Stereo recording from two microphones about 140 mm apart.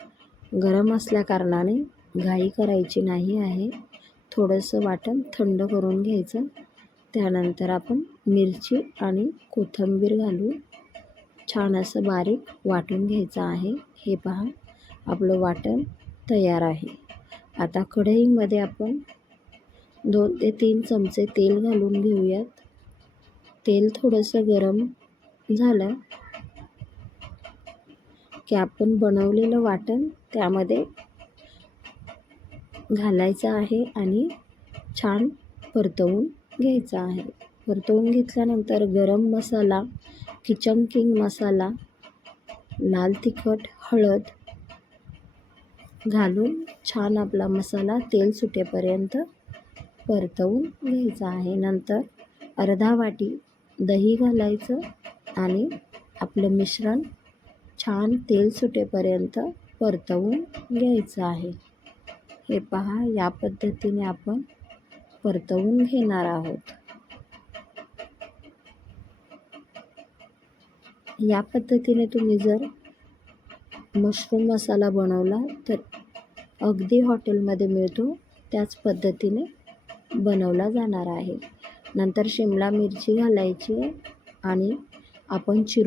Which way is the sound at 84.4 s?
15° left (ahead or behind).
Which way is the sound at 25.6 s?
10° right (ahead or behind).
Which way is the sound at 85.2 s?
25° left (ahead or behind).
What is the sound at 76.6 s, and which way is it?
A woman's voice, 10° right (ahead or behind).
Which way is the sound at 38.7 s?
30° left (ahead or behind).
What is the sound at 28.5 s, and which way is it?
A woman's voice, 5° right (ahead or behind).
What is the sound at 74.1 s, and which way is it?
A woman's voice, 10° right (ahead or behind).